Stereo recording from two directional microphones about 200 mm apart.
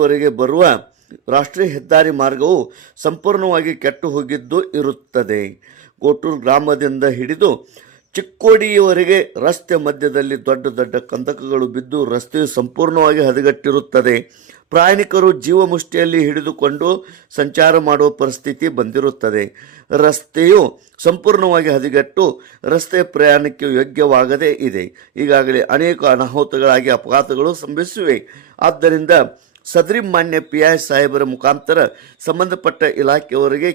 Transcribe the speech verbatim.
ವರೆಗೆ ಬರುವ ರಾಷ್ಟ್ರೀಯ ಹೆದ್ದಾರಿ ಮಾರ್ಗವು ಸಂಪೂರ್ಣವಾಗಿ ಕೆಟ್ಟು ಹೋಗಿದ್ದು ಇರುತ್ತದೆ. ಗೋಟೂರು ಗ್ರಾಮದಿಂದ ಹಿಡಿದು ಚಿಕ್ಕೋಡಿಯವರೆಗೆ ರಸ್ತೆ ಮಧ್ಯದಲ್ಲಿ ದೊಡ್ಡ ದೊಡ್ಡ ಕಂದಕಗಳು ಬಿದ್ದು ರಸ್ತೆಯು ಸಂಪೂರ್ಣವಾಗಿ ಹದಗೆಟ್ಟಿರುತ್ತದೆ. ಪ್ರಯಾಣಿಕರು ಜೀವಮುಷ್ಟಿಯಲ್ಲಿ ಹಿಡಿದುಕೊಂಡು ಸಂಚಾರ ಮಾಡುವ ಪರಿಸ್ಥಿತಿ ಬಂದಿರುತ್ತದೆ. ರಸ್ತೆಯು ಸಂಪೂರ್ಣವಾಗಿ ಹದಗೆಟ್ಟು ರಸ್ತೆ ಪ್ರಯಾಣಕ್ಕೆ ಯೋಗ್ಯವಾಗದೇ ಇದೆ. ಈಗಾಗಲೇ ಅನೇಕ ಅನಾಹುತಗಳಾಗಿ ಅಪಘಾತಗಳು ಸಂಭವಿಸಿವೆ. ಆದ್ದರಿಂದ ಸದರಿ ಮಾನ್ಯ ಪಿ ಐ ಸಾಹೇಬರ ಮುಖಾಂತರ ಸಂಬಂಧಪಟ್ಟ ಇಲಾಖೆಯವರಿಗೆ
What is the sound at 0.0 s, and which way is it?
A man's voice, 40° right (ahead or behind).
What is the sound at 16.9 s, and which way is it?
Speech, 45° right (ahead or behind).